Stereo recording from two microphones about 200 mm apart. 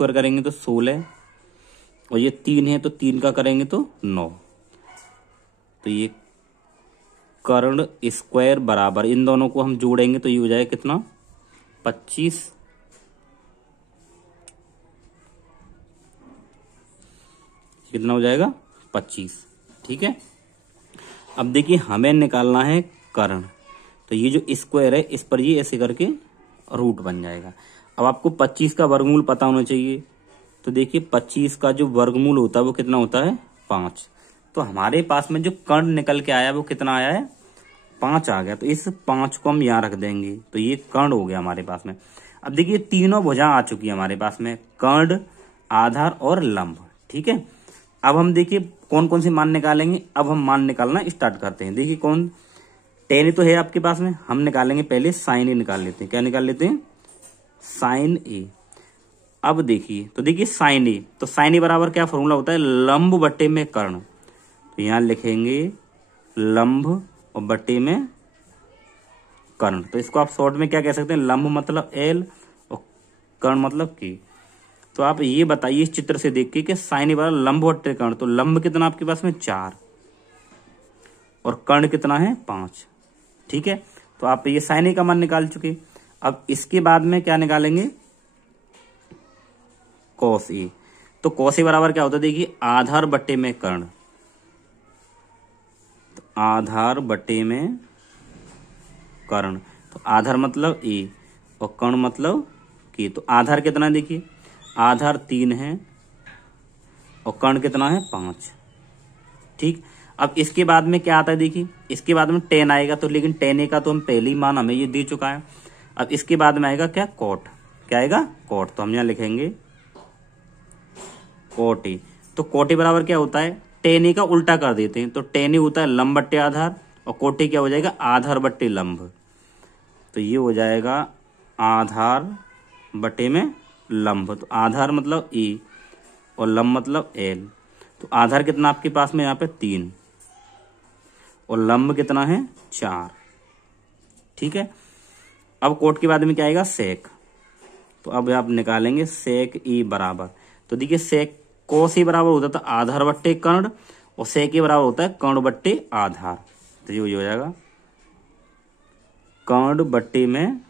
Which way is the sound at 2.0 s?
25° right (ahead or behind).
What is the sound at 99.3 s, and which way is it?
Speech, 10° right (ahead or behind).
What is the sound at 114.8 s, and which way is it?
A man's voice, 10° right (ahead or behind).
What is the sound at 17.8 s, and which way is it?
Speech, 30° right (ahead or behind).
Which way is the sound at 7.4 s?
30° right (ahead or behind).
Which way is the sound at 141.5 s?
10° right (ahead or behind).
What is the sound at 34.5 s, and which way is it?
Speech, 15° right (ahead or behind).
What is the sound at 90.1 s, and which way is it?
Speech, 10° right (ahead or behind).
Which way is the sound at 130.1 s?
10° right (ahead or behind).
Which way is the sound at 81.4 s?
10° right (ahead or behind).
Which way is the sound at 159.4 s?
10° right (ahead or behind).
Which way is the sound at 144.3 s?
10° right (ahead or behind).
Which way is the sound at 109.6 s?
10° right (ahead or behind).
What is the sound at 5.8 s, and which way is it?
Speech, 30° right (ahead or behind).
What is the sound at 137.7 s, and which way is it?
Speech, 10° right (ahead or behind).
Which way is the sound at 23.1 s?
30° right (ahead or behind).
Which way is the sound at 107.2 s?
10° right (ahead or behind).